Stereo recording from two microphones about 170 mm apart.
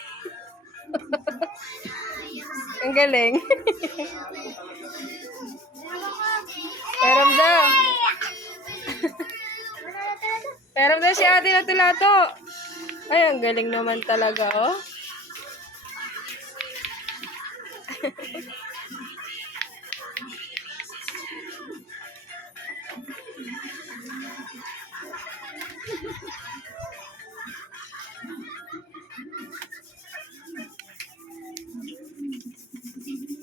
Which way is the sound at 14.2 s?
25° left (ahead or behind).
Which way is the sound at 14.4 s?
40° left (ahead or behind).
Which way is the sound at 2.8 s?
5° left (ahead or behind).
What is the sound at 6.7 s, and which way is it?
A child's voice, 15° left (ahead or behind).